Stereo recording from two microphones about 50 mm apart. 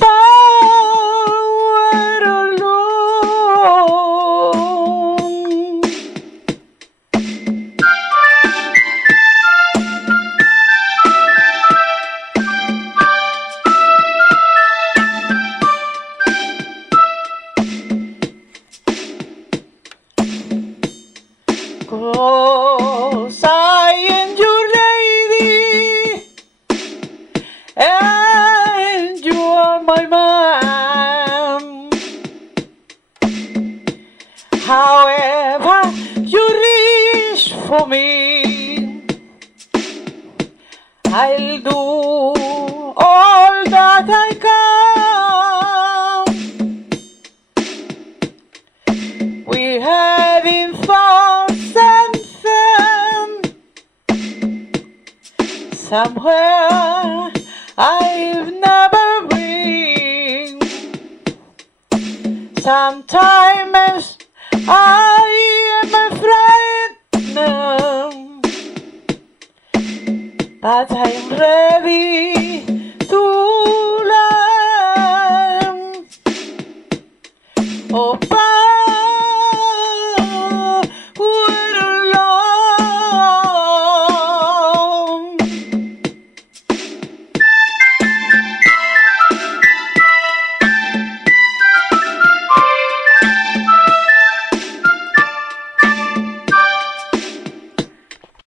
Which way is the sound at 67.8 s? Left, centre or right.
Left.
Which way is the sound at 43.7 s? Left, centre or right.
Left.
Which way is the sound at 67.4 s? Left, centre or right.
Left.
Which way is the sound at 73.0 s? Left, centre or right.
Left.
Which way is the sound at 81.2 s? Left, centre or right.
Left.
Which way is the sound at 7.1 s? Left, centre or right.
Centre.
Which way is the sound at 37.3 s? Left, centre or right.
Left.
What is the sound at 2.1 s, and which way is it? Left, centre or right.
Music, left.